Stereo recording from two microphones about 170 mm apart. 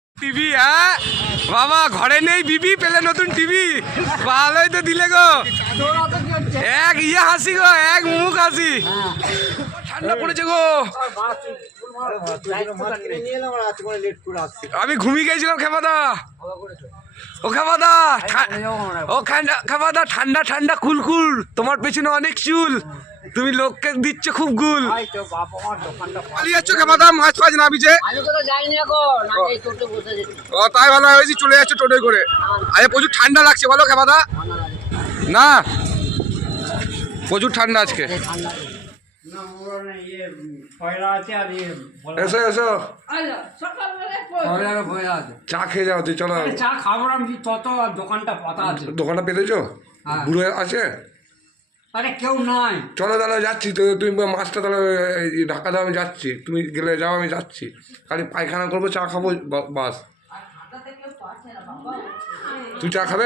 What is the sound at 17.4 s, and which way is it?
A man's voice, 10° left (ahead or behind).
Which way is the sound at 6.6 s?
Centre (ahead or behind).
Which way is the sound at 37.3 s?
5° right (ahead or behind).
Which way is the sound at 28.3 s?
30° left (ahead or behind).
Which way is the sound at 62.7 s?
5° left (ahead or behind).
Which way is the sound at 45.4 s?
5° left (ahead or behind).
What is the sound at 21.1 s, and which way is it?
A man's voice, 5° left (ahead or behind).